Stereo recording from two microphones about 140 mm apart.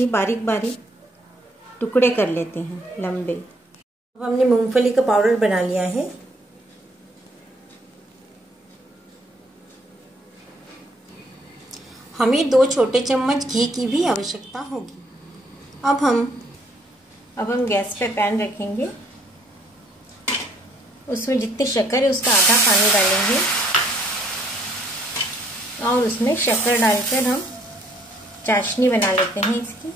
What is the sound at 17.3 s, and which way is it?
Speech, 15° left (ahead or behind).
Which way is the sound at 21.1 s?
20° left (ahead or behind).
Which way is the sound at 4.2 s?
5° right (ahead or behind).